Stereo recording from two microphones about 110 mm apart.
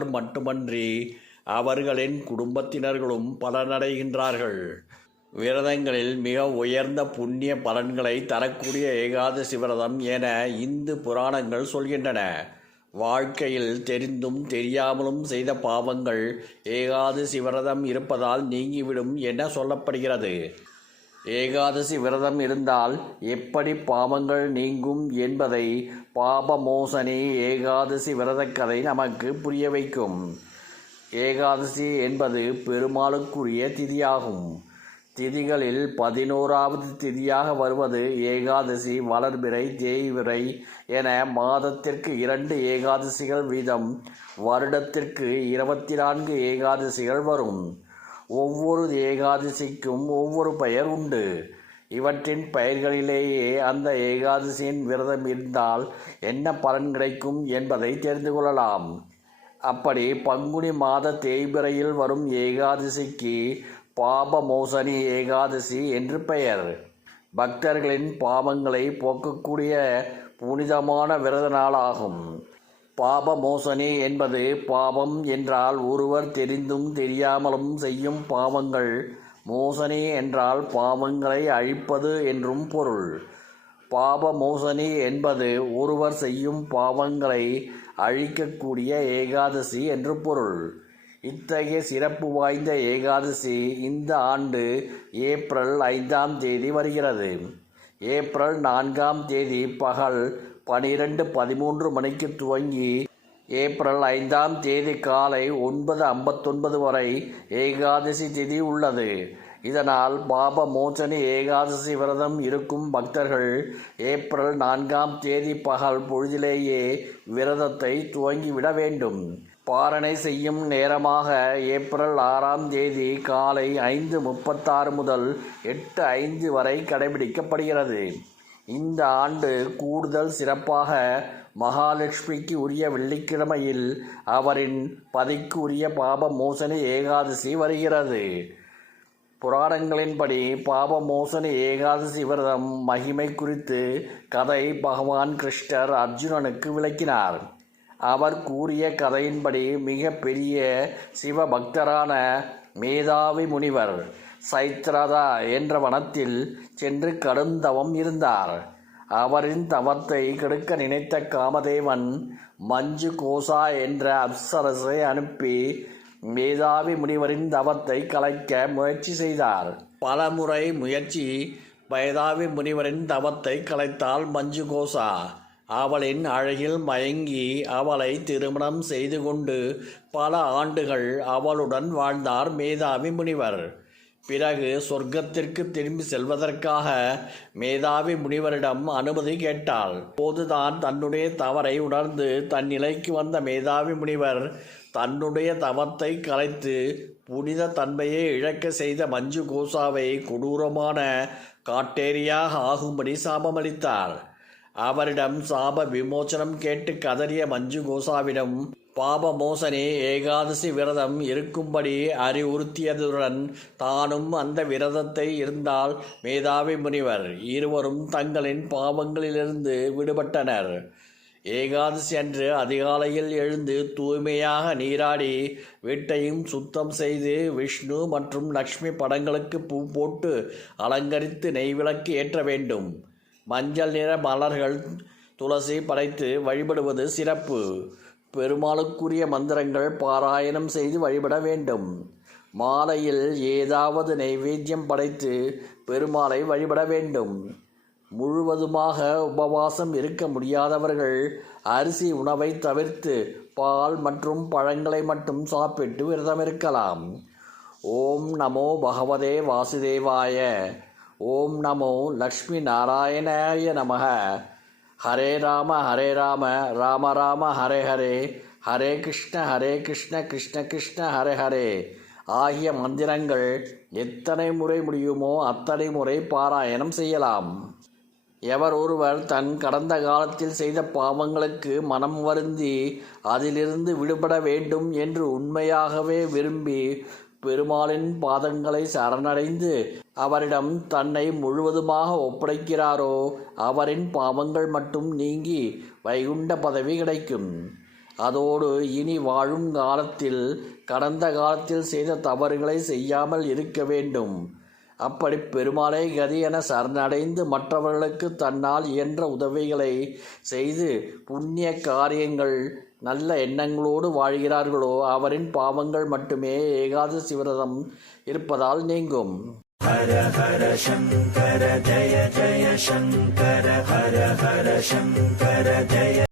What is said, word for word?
மட்டுமன்றி அவர்களின் குடும்பத்தினர்களும் பலனடைகின்றார்கள். விரதங்களில் மிக உயர்ந்த புண்ணிய பலன்களை தரக்கூடிய ஏகாதசி விரதம் என இந்து புராணங்கள் சொல்கின்றன. வாழ்க்கையில் தெரிந்தும் தெரியாமலும் செய்த பாவங்கள் ஏகாதசி விரதம் இருப்பதால் நீங்கிவிடும் என சொல்லப்படுகிறது. ஏகாதசி விரதம் இருந்தால் எப்படி பாவங்கள் நீங்கும் என்பதை பாபமோசனி ஏகாதசி விரத கதை நமக்கு புரிய வைக்கும். ஏகாதசி என்பது பெருமாளுக்குரிய திதியாகும். திதிகளில் பதினோராவது திதியாக வருவது ஏகாதசி, வளர்பிறை, தேய்பிறை என மாதத்திற்கு இரண்டு ஏகாதசிகள் வீதம் வருடத்திற்கு இருபத்தி நான்கு ஏகாதசிகள் வரும். ஒவ்வொரு ஏகாதசிக்கும் ஒவ்வொரு பெயர் உண்டு. இவற்றின் பெயர்களிலேயே அந்த ஏகாதசியின் விரதம் இருந்தால் என்ன பலன் கிடைக்கும் என்பதை தெரிந்து கொள்ளலாம். அப்படி பங்குனி மாத தேய்பிறையில் வரும் ஏகாதசிக்கு பாபமோசனி ஏகாதசி என்று பெயர். பக்தர்களின் பாவங்களை போக்கக்கூடிய புனிதமான விரத நாளாகும். பாபமோசனி என்பது பாவம் என்றால் ஒருவர் தெரிந்தும் தெரியாமலும் செய்யும் பாவங்கள், மோசனி என்றால் பாவங்களை அழிப்பது என்றும் பொருள். பாபமோசனி என்பது ஒருவர் செய்யும் பாவங்களை அழிக்கக்கூடிய ஏகாதசி என்று பொருள். இத்தகைய சிறப்பு வாய்ந்த ஏகாதசி இந்த ஆண்டு ஏப்ரல் ஐந்தாம் தேதி வருகிறது. ஏப்ரல் நான்காம் தேதி பகல் பனிரெண்டு பதிமூன்று மணிக்கு துவங்கி ஏப்ரல் ஐந்தாம் தேதி காலை ஒன்பது ஐம்பத்தொன்பது வரை ஏகாதசி திதி உள்ளது. இதனால் பாபமோசனி ஏகாதசி விரதம் இருக்கும் பக்தர்கள் ஏப்ரல் நான்காம் தேதி பகல் பொழுதிலேயே விரதத்தை துவங்கிவிட வேண்டும். பாரணை செய்யும் நேரமாக ஏப்ரல் ஆறாம் தேதி காலை ஐந்து முப்பத்தாறு முதல் எட்டு ஐந்து வரை கடைபிடிக்கப்படுகிறது. இந்த ஆண்டு கூடுதல் சிறப்பாக மகாலட்சுமிக்கு உரிய வெள்ளிக்கிழமையில் அவரின் பதிக்கு உரிய பாபமோசனி ஏகாதசி வருகிறது. புராணங்களின்படி பாபமோசனி ஏகாதசி விரதம் மகிமை குறித்து கதை பகவான் கிருஷ்ணர் அர்ஜுனனுக்கு விளக்கினார். அவர் கூறிய கதையின்படி மிக பெரிய சிவபக்தரான மேதாவி முனிவர் சைத்ரதா என்ற வனத்தில் சென்று கடும் தவம் இருந்தார். அவரின் தவத்தை கெடுக்க நினைத்த காமதேவன் மஞ்சு கோசா என்ற அப்சரசை அனுப்பி மேதாவி முனிவரின் தவத்தை கலைக்க முயற்சி செய்தார். பலமுறை முயற்சி மேதாவி முனிவரின் தவத்தை கலைத்தாள் மஞ்சு கோசா. அவளின் அழகில் மயங்கி அவளை திருமணம் செய்து கொண்டு பல ஆண்டுகள் அவளுடன் வாழ்ந்தார் மேதாவி முனிவர். பிறகு சொர்க்கத்திற்கு திரும்பி செல்வதற்காக மேதாவி முனிவரிடம் அனுமதி கேட்டாள். போதுதான் தன்னுடைய தவறை உணர்ந்து தன் நிலைக்கு வந்த மேதாவி முனிவர் தன்னுடைய தவத்தை கலைத்து புனித தன்மையை இழக்க செய்த மஞ்சு கோசாவை கொடூரமான காட்டேரியாக ஆகும்படி சாபமளித்தார். அவரிடம் சாப விமோச்சனம் கேட்டு கதறிய மஞ்சு கோசாவிடம் பாப மோசனே ஏகாதசி விரதம் இருக்கும்படி அறிவுறுத்தியதுடன் தானும் அந்த விரதத்தை இருந்தால் மேதாவி முனிவர். இருவரும் தங்களின் பாவங்களிலிருந்து விடுபட்டனர். ஏகாதசி அன்று அதிகாலையில் எழுந்து தூய்மையாக நீராடி வீட்டையும் சுத்தம் செய்து விஷ்ணு மற்றும் லக்ஷ்மி படங்களுக்கு பூ போட்டு அலங்கரித்து நெய்விளக்கு ஏற்ற வேண்டும். மஞ்சள் நிற மலர்கள் துளசி படைத்து வழிபடுவது சிறப்பு. பெருமாளுக்குரிய மந்திரங்கள் பாராயணம் செய்து வழிபட வேண்டும். மாலையில் ஏதாவது நைவேத்தியம் படைத்து பெருமாளை வழிபட வேண்டும். முழுவதுமாக உபவாசம் இருக்க முடியாதவர்கள் அரிசி உணவை தவிர்த்து பால் மற்றும் பழங்களை மட்டும் சாப்பிட்டு விரதம் இருக்கலாம். ஓம் நமோ பகவதே வாசுதேவாய. ஓம் நமோ லக்ஷ்மி நாராயணாய நமக. ஹரே ராம ஹரே ராம ராம ராம ஹரே ஹரே ஹரே கிருஷ்ண ஹரே கிருஷ்ண கிருஷ்ண கிருஷ்ண ஹரே ஹரே ஆகிய மந்திரங்கள் எத்தனை முறை முடியுமோ அத்தனை முறை பாராயணம் செய்யலாம். எவர் ஒருவர் தன் கடந்த காலத்தில் செய்த பாவங்களுக்கு மனம் வருந்தி அதிலிருந்து விடுபட வேண்டும் என்று உண்மையாகவே விரும்பி பெருமாளின் பாதங்களை சரணடைந்து அவரிடம் தன்னை முழுவதுமாக ஒப்படைக்கிறாரோ அவரின் பாவங்கள் மட்டும் நீங்கி வைகுண்ட பதவி கிடைக்கும். அதோடு இனி வாழும் காலத்தில் கடந்த காலத்தில் செய்த தவறுகளை செய்யாமல் இருக்க வேண்டும். அப்படி பெருமாளை கதி என சரணடைந்து மற்றவர்களுக்கு தன்னால் இயன்ற உதவிகளை செய்து புண்ணிய காரியங்கள் நல்ல எண்ணங்களோடு வாழ்கிறார்களோ அவரின் பாவங்கள் மட்டுமே ஏகாதசி விரதம் இருப்பதால் நீங்கும். ஹர ஹர சங்கர ஜய ஜய சங்கர ஹர ஹர சங்கர ஜய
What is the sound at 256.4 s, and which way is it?
A man's voice, 10° right (ahead or behind).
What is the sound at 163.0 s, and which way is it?
A man's voice, 40° right (ahead or behind).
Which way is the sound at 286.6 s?
15° right (ahead or behind).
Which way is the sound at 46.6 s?
20° right (ahead or behind).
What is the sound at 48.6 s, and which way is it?
Speech, 20° right (ahead or behind).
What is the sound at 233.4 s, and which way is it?
A man's voice, 5° left (ahead or behind).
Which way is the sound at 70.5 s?
20° right (ahead or behind).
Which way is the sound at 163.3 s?
30° right (ahead or behind).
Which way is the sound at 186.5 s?
Centre (ahead or behind).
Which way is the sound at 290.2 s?
15° right (ahead or behind).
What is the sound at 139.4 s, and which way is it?
Speech, 25° right (ahead or behind).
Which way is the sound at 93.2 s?
25° right (ahead or behind).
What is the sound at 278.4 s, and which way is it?
A man's voice, 5° right (ahead or behind).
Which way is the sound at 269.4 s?
5° right (ahead or behind).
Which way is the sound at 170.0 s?
Centre (ahead or behind).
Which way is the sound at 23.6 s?
20° right (ahead or behind).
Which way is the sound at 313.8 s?
10° right (ahead or behind).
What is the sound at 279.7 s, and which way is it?
Speech, centre (ahead or behind).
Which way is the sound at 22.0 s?
15° right (ahead or behind).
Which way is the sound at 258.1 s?
15° right (ahead or behind).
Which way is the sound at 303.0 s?
Centre (ahead or behind).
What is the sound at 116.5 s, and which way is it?
Speech, 25° right (ahead or behind).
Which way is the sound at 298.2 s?
5° right (ahead or behind).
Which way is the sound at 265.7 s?
5° right (ahead or behind).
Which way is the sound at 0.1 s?
5° left (ahead or behind).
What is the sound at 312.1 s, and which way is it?
Speech, 15° right (ahead or behind).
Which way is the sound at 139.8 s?
25° right (ahead or behind).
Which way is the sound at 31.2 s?
20° right (ahead or behind).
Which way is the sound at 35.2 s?
20° right (ahead or behind).